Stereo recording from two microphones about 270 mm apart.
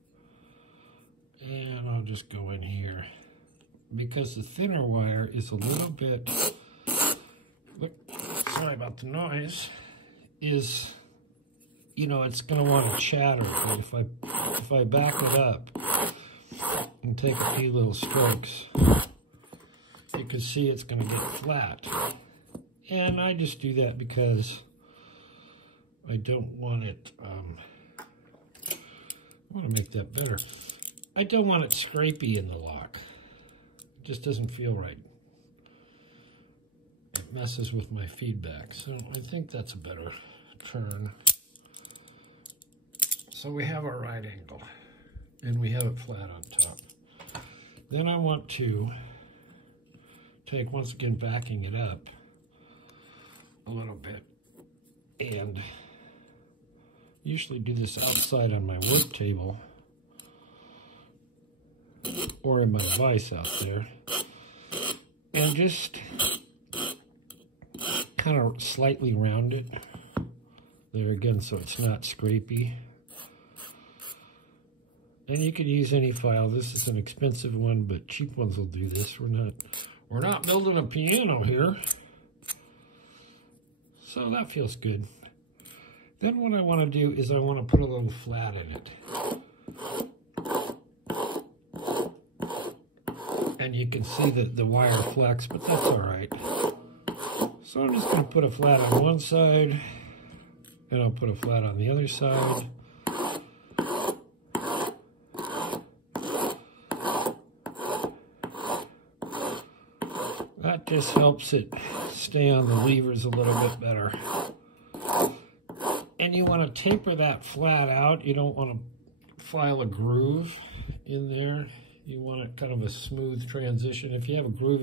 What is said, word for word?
And I'll just go in here. Because the thinner wire is a little bit, look, sorry about the noise, is, you know, it's going to want to chatter. But if I, if I back it up and take a few little strokes, you can see it's going to get flat. And I just do that because I don't want it, um, I want to make that better. I don't want it scrapey in the lock. It just doesn't feel right. It messes with my feedback. So I think that's a better turn. So we have our right angle and we have it flat on top. Then I want to take, once again, backing it up a little bit, and usually do this outside on my work table or in my vise out there, and just kind of slightly round it there again so it's not scrapey. And you can use any file. This is an expensive one, but cheap ones will do this. We're not we're not building a piano here. So that feels good. Then what I want to do is I want to put a little flat in it. And you can see that the wire flex, but that's all right. So I'm just going to put a flat on one side, and I'll put a flat on the other side. That just helps it stay on the levers a little bit better. And you want to taper that flat out. You don't want to file a groove in there. You want it kind of a smooth transition. If you have a groove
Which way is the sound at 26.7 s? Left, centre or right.
Right.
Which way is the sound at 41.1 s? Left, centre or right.
Centre.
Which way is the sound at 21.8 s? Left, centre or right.
Centre.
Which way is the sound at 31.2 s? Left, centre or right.
Right.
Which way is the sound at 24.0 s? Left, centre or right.
Right.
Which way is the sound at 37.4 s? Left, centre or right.
Right.